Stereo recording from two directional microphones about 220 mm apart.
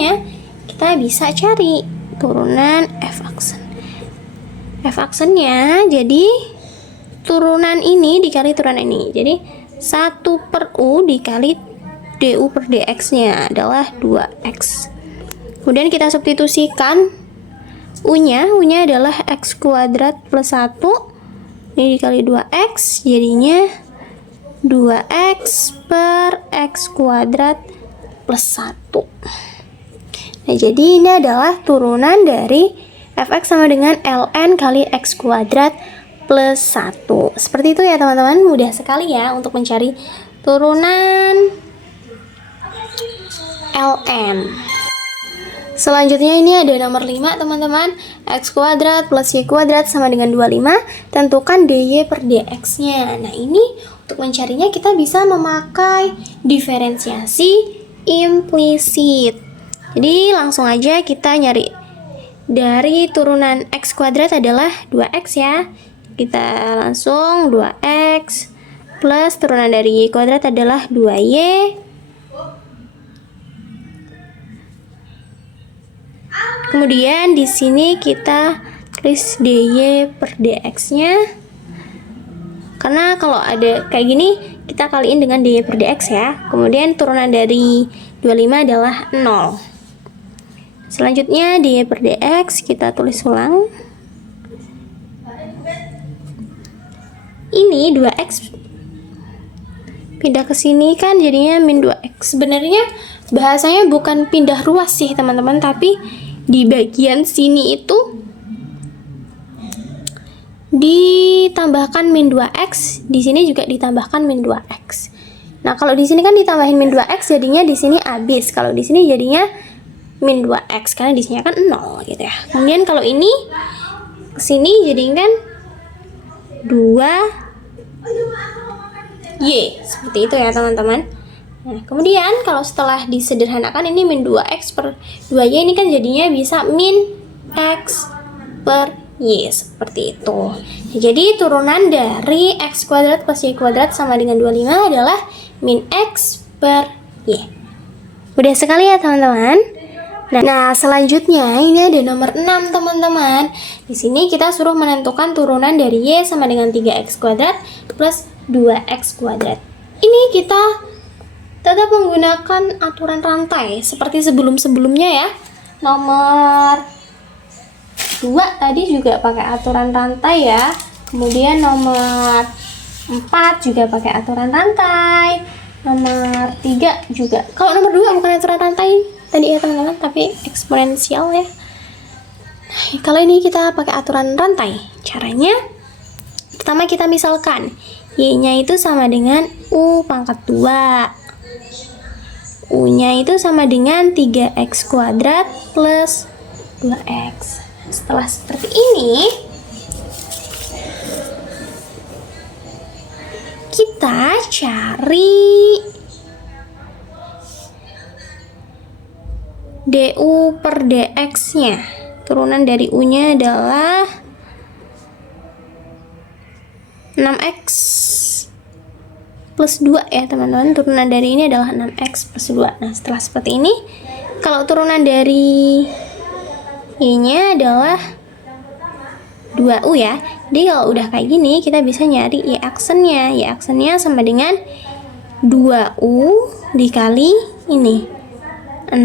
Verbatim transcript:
ya, kita bisa cari turunan F aksen. F aksennya jadi turunan ini dikali turunan ini. Jadi satu per U dikali du per dx-nya adalah dua x. Kemudian kita substitusikan U-nya. U-nya adalah x kuadrat plus satu. Ini dikali dua x, jadinya dua x per x kuadrat plus satu. Nah, jadi ini adalah turunan dari f(x) sama dengan ln kali x kuadrat plus satu. Seperti itu ya teman-teman, mudah sekali ya untuk mencari turunan ln. Selanjutnya ini ada nomor lima teman-teman, x kuadrat plus y kuadrat sama dengan dua puluh lima, tentukan dy per dx-nya. Nah ini untuk mencarinya kita bisa memakai diferensiasi implisit. Jadi langsung aja kita nyari. Dari turunan x kuadrat adalah dua x ya. Kita langsung dua x plus turunan dari y kuadrat adalah dua y. Kemudian di sini kita tulis dy per dx-nya. Karena kalau ada kayak gini, kita kaliin dengan dy per dx ya. Kemudian turunan dari dua puluh lima adalah nol. Selanjutnya dy per dx kita tulis ulang. Ini dua x pindah ke sini kan jadinya min dua x. Sebenarnya bahasanya bukan pindah ruas sih teman-teman, tapi di bagian sini itu ditambahkan min dua x, di sini juga ditambahkan min dua x. Nah, kalau di sini kan ditambahin min dua x, jadinya di sini habis. Kalau di sini jadinya min dua x karena di sini kan nol gitu ya. Kemudian kalau ini ke sini jadinya kan dua y. Seperti itu ya, teman-teman. Nah, kemudian kalau setelah disederhanakan ini min dua x per dua y ini kan jadinya bisa min x per y, seperti itu. Nah, jadi turunan dari x kuadrat plus y kuadrat sama dengan dua puluh lima adalah min x per y. Mudah sekali ya teman-teman. Nah, nah selanjutnya ini ada nomor enam teman-teman. Di sini kita suruh menentukan turunan dari y sama dengan tiga x kuadrat plus dua x kuadrat. Ini kita tetap menggunakan aturan rantai seperti sebelum-sebelumnya ya. Nomor dua tadi juga pakai aturan rantai ya. Kemudian nomor empat juga pakai aturan rantai. Nomor tiga juga. Kalau nomor dua bukan aturan rantai tadi ya teman-teman, tapi eksponensial ya. Nah, kalau ini kita pakai aturan rantai. Caranya pertama kita misalkan y-nya itu sama dengan u pangkat dua. U-nya itu sama dengan tiga x kuadrat plus dua x. Setelah seperti ini, kita cari du per dx-nya. Turunan dari u-nya adalah enam x plus dua ya teman-teman. Turunan dari ini adalah enam x plus dua. Nah, setelah seperti ini, kalau turunan dari y-nya adalah dua u ya. Jadi kalau udah kayak gini, kita bisa nyari y aksennya. Y aksennya sama dengan dua u dikali ini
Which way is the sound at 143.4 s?
15° left (ahead or behind).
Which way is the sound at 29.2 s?
30° left (ahead or behind).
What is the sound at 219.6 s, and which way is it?
A woman's voice, 35° left (ahead or behind).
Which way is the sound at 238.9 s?
40° left (ahead or behind).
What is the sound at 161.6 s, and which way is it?
A woman's voice, 30° left (ahead or behind).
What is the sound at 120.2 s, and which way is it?
A woman's voice, 10° left (ahead or behind).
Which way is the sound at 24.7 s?
40° left (ahead or behind).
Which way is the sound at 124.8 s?
30° left (ahead or behind).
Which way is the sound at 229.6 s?
35° left (ahead or behind).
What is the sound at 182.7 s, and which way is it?
A woman's voice, 20° left (ahead or behind).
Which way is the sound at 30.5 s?
15° left (ahead or behind).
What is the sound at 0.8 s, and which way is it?
A woman's voice, 30° left (ahead or behind).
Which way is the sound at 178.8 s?
15° left (ahead or behind).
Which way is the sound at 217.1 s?
40° left (ahead or behind).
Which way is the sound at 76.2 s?
40° left (ahead or behind).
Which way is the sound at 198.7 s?
35° left (ahead or behind).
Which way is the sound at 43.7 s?
15° left (ahead or behind).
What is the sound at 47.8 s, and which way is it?
A woman's voice, 20° left (ahead or behind).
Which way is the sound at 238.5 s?
40° left (ahead or behind).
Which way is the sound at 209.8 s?
35° left (ahead or behind).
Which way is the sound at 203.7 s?
35° left (ahead or behind).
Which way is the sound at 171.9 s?
40° left (ahead or behind).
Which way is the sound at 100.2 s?
35° left (ahead or behind).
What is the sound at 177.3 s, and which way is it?
Speech, 30° left (ahead or behind).